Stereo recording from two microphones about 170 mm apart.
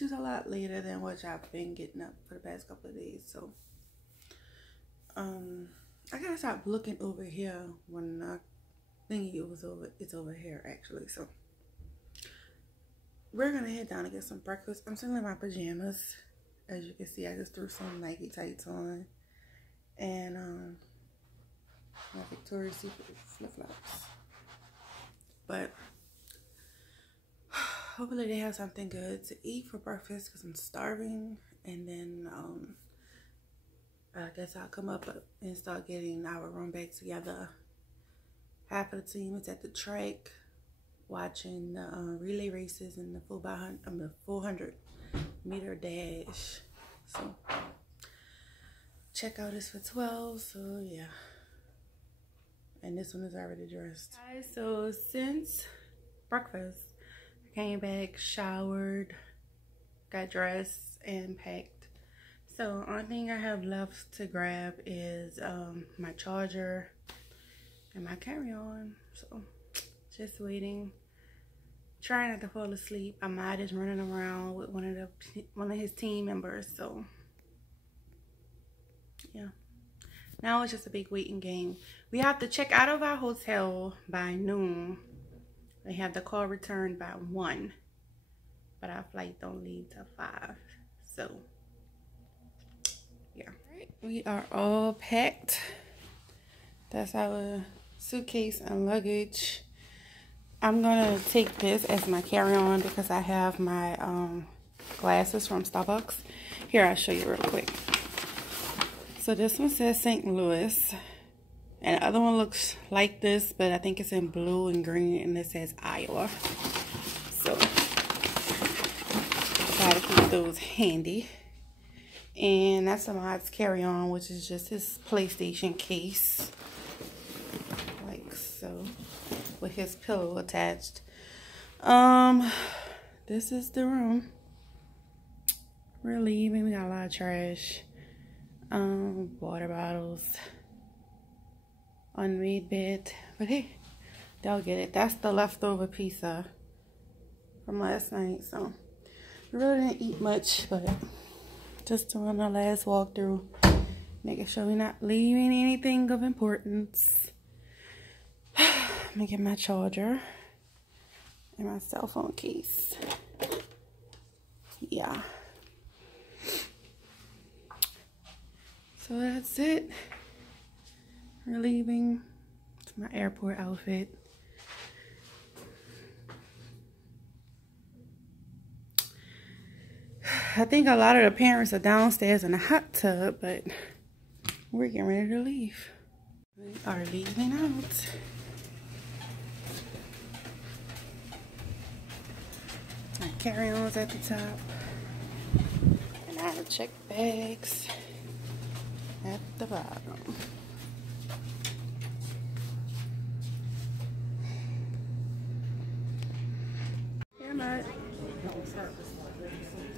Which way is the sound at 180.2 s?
15° right (ahead or behind).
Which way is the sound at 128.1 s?
5° left (ahead or behind).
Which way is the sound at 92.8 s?
5° right (ahead or behind).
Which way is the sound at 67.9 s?
5° right (ahead or behind).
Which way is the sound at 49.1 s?
Centre (ahead or behind).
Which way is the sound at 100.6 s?
5° right (ahead or behind).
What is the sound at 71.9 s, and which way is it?
A woman's voice, 5° right (ahead or behind).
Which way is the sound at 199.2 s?
Centre (ahead or behind).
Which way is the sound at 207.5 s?
15° left (ahead or behind).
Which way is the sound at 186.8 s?
5° right (ahead or behind).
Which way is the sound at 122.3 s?
5° right (ahead or behind).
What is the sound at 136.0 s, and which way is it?
Speech, 10° right (ahead or behind).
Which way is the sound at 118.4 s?
5° right (ahead or behind).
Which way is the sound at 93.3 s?
Centre (ahead or behind).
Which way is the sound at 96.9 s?
Centre (ahead or behind).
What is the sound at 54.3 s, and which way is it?
A woman's voice, 10° right (ahead or behind).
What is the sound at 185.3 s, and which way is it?
Speech, centre (ahead or behind).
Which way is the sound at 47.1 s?
Centre (ahead or behind).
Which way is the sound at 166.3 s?
20° right (ahead or behind).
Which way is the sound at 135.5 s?
10° right (ahead or behind).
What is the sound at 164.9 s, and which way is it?
Speech, 20° right (ahead or behind).